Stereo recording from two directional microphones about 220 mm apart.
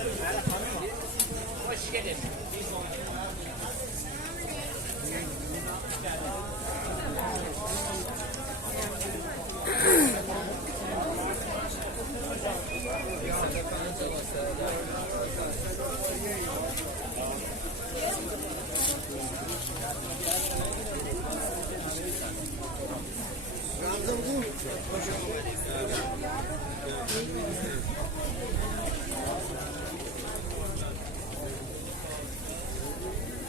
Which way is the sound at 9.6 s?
40° left (ahead or behind).